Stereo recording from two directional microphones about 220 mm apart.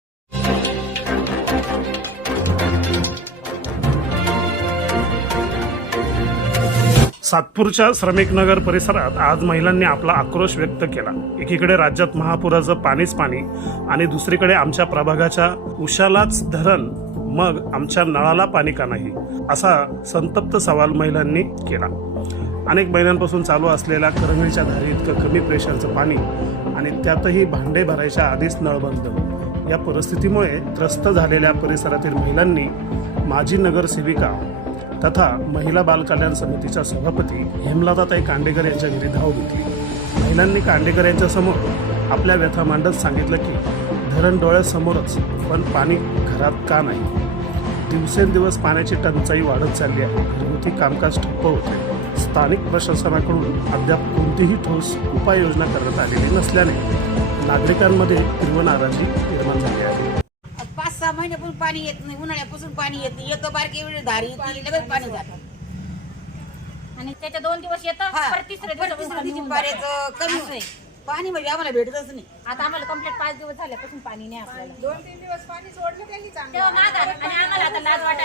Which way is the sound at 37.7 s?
20° right (ahead or behind).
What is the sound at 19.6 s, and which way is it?
Speech, 15° right (ahead or behind).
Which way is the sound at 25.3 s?
15° right (ahead or behind).